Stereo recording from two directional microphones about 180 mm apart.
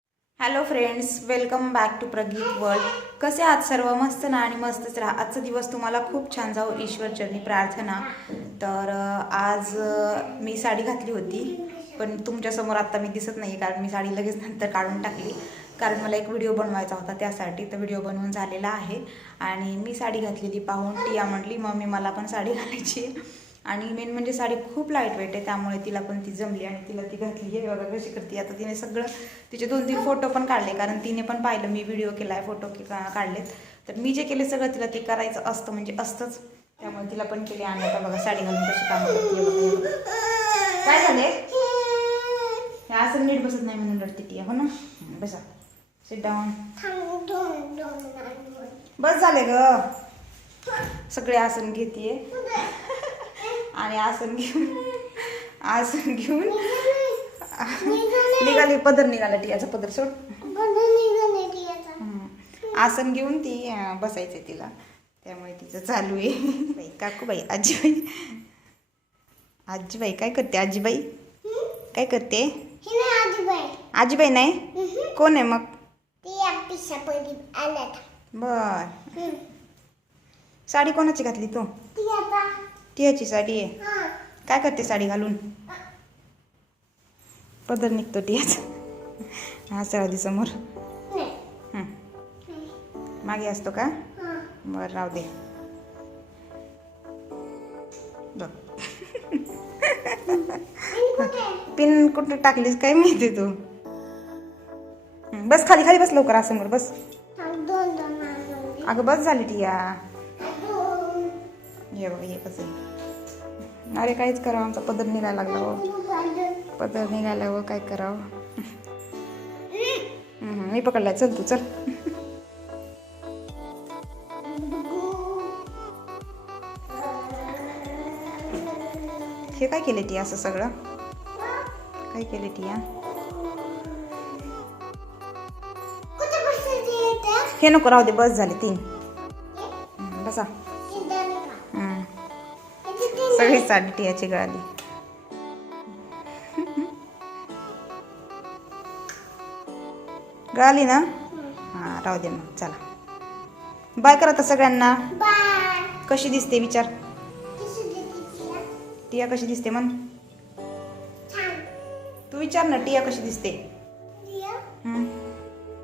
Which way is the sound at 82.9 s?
Centre (ahead or behind).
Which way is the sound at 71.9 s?
5° left (ahead or behind).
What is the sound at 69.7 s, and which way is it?
A woman's voice, centre (ahead or behind).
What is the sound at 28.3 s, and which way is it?
A woman's voice, 5° left (ahead or behind).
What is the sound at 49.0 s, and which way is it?
Speech, 25° right (ahead or behind).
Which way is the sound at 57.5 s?
Centre (ahead or behind).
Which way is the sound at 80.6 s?
Centre (ahead or behind).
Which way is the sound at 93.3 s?
5° left (ahead or behind).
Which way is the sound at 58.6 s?
20° left (ahead or behind).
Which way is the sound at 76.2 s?
Centre (ahead or behind).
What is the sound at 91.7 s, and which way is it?
Music, 5° left (ahead or behind).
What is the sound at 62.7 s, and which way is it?
A woman's voice, 5° left (ahead or behind).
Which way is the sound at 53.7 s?
Centre (ahead or behind).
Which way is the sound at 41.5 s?
15° left (ahead or behind).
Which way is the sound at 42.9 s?
25° right (ahead or behind).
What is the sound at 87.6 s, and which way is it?
Speech, 10° left (ahead or behind).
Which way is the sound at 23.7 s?
Centre (ahead or behind).